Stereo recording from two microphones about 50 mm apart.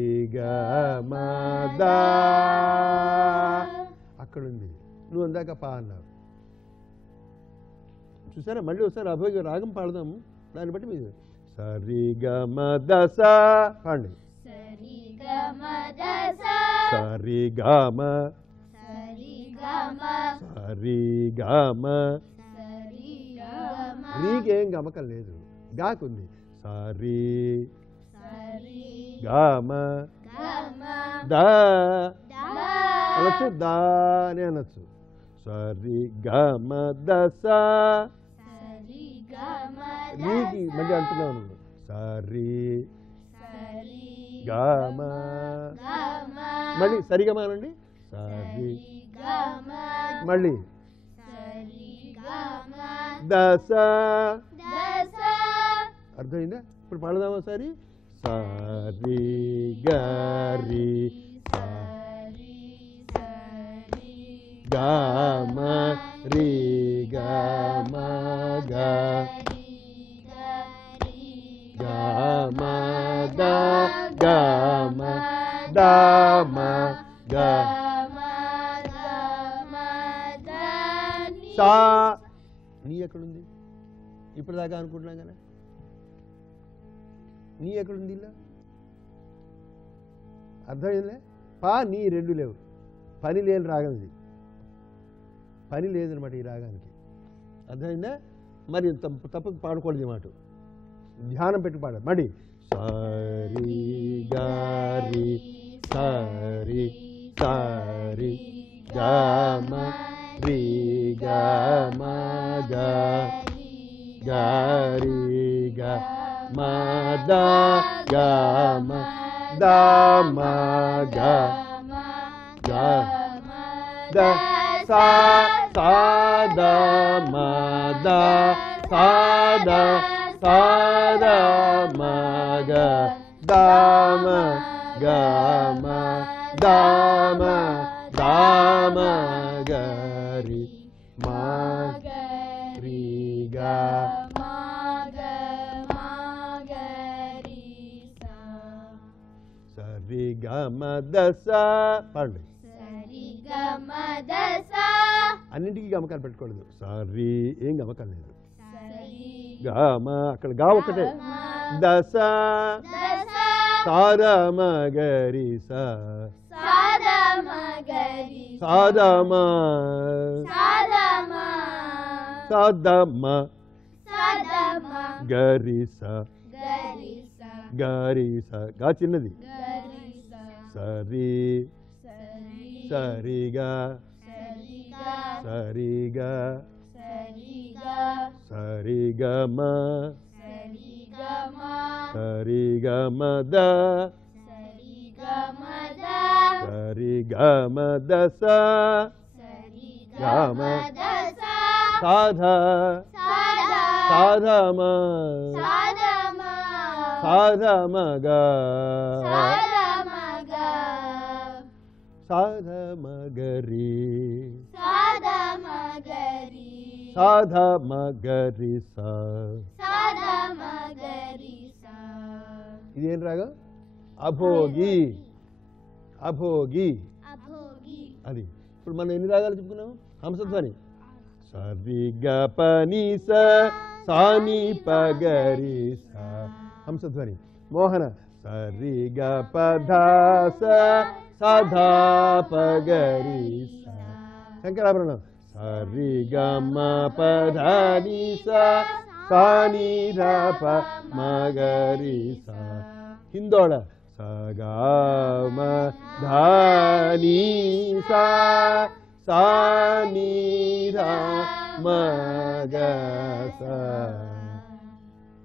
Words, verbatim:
అక్కడుంది. నువ్వు అందాక పా అన్నావు. చూసారా? మళ్ళీ ఒకసారి అభయ రాగం పాడదాం. దాన్ని బట్టి మీరు సరిగమదస పాండి. సరిగమ సరిగమ రీకేం గమకం లేదు, గాకుంది. సరి గమ దా అనొచ్చు, దా అని అనొచ్చు. సరి గమ దస రీకి మళ్ళీ అంటున్నాను. సరి గమ మళ్ళీ సరిగమానండి. సరి మళ్ళీ దస. అర్థమైందా? ఇప్పుడు పాడదామా ఒకసారి. సరి గరి గమ రి గమ గ గమ ద గమ దమ గ సా. నీ ఎక్కడుంది? ఇప్పుడు దాకా అనుకుంటున్నాం కదా. నీ ఎక్కడుంది? ఇలా అర్థమైందే. పా నీ రెండు లేవు. పని లేని రాగం ఇది. పని లేదనమాట ఈ రాగానికి. అర్థమైందా? మరి తప్పకు పాడకూడదు మాట. ధ్యానం పెట్టి పాడాలి. మడి సరి గారి సరి సరి గమ రి గమ గ గరి గ మ ద గమ ద మ గ గ ద సా సా ద మ the saw the saw the మ గ ద మ గ మ ద మ ద మ గ రి మ రి గ మ గ మ గ రి సా. సరి గ మ ద సా పాడండి. సరి గ మ ద సా. అన్నింటికి గమకాలు పెట్టుకోలేదు. సరి ఏం గమకాలు లేదు. గమ అక్కడ గా ఒకటే. దస సాద మగరి సా సాద మగరి సాదమ సాదమ సాదమ సాదమ గరి సా గరి సా గరి సా. గా చిన్నది. సరి సరిగా సరిగా సరిగమ సరిగమ ద సరిగమ దస గమ సాధ సాధమ సాధమ గ సాధమ గరి సాధ మగరి సా. ఇదేం రాగం? అభోగి అభోగి అది. ఇప్పుడు మనం ఎన్ని రాగాలు చెప్పుకున్నాం? హంసధ్వని. సరి గ పని స సాని పగరి సా హంసధ్వని. మోహన సరి గ పధ స సధా పగరి సా. శంకరాభరణం సరి గ మ పధని స సాని ర ప మగరి సా. హిందోళ స గ మ ధని స సాని ర మ గ స.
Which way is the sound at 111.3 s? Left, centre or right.
Centre.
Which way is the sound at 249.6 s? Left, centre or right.
Right.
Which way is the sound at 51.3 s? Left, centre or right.
Right.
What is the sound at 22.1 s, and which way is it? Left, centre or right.
Female singing, right.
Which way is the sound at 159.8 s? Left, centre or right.
Centre.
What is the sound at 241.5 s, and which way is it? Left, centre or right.
Mantra, centre.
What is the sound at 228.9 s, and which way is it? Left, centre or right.
Mantra, centre.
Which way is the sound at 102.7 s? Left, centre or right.
Centre.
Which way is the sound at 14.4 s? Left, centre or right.
Right.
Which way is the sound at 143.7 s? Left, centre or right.
Centre.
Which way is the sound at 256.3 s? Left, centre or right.
Centre.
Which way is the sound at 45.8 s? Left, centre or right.
Right.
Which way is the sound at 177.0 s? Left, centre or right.
Right.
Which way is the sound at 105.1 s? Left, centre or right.
Right.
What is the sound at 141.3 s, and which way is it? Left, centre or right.
Mantra, centre.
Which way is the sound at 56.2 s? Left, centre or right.
Centre.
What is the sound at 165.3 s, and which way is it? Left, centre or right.
Speech, centre.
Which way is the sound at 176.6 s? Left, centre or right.
Right.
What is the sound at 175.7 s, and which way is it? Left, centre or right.
Speech, centre.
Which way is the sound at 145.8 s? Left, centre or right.
Centre.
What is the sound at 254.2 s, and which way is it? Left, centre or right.
Mantra, centre.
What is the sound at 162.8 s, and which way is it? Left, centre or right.
Speech, centre.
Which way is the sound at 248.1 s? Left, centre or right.
Right.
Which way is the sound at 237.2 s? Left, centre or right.
Centre.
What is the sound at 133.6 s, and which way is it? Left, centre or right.
Mantra, centre.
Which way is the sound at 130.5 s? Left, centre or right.
Centre.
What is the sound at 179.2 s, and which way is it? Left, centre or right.
Female singing, right.